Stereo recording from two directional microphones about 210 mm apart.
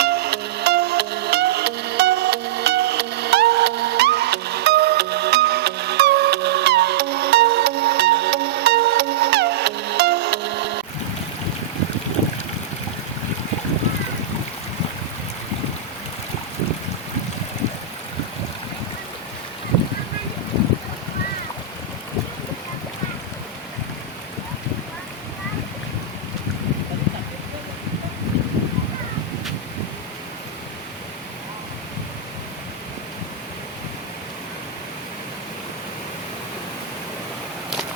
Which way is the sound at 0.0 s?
50° right (ahead or behind).